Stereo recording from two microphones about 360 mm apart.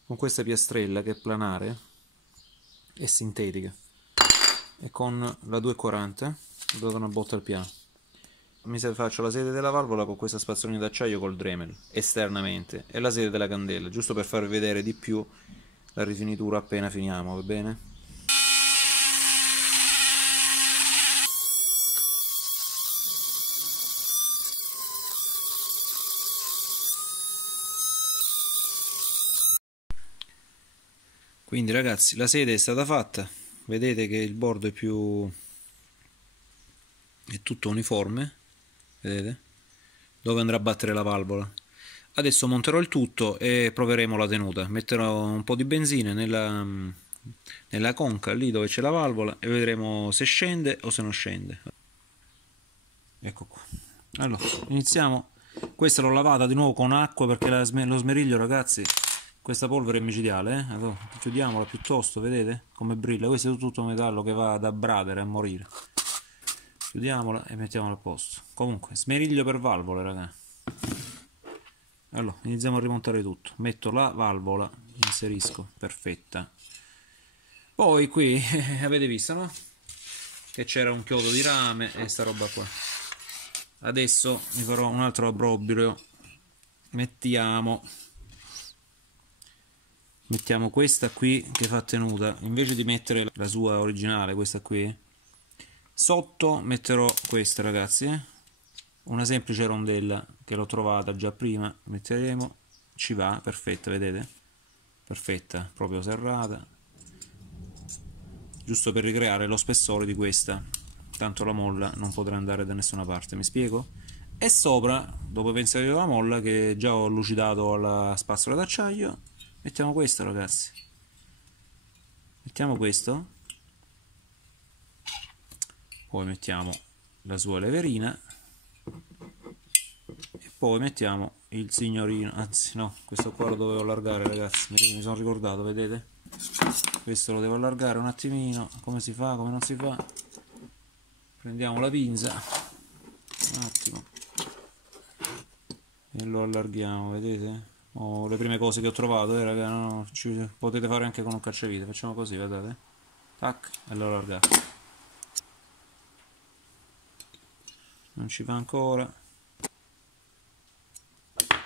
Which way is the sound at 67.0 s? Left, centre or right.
Right.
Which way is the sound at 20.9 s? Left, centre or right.
Centre.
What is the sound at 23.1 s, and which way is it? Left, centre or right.
Ratchet, centre.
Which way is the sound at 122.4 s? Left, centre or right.
Right.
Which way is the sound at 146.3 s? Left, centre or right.
Centre.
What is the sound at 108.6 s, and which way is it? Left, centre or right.
Speech, centre.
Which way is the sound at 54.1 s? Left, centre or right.
Right.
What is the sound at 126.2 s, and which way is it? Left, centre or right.
Speech, right.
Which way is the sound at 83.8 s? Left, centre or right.
Right.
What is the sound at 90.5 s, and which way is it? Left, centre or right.
Speech, right.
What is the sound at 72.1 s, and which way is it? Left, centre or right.
Speech, right.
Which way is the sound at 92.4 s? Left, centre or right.
Centre.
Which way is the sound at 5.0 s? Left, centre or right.
Centre.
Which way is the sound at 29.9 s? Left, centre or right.
Centre.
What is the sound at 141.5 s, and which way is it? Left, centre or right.
Speech, centre.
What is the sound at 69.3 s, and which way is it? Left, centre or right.
Speech, centre.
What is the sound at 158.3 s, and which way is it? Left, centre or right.
Speech, centre.